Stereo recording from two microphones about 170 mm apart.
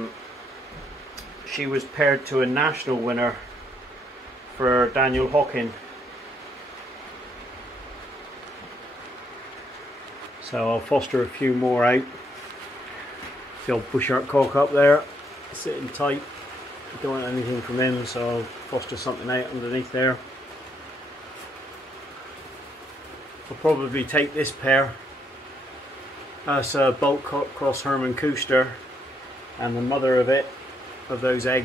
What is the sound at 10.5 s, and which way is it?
Speech, centre (ahead or behind).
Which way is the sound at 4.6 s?
15° right (ahead or behind).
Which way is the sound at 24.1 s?
10° left (ahead or behind).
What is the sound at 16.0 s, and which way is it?
Speech, 10° left (ahead or behind).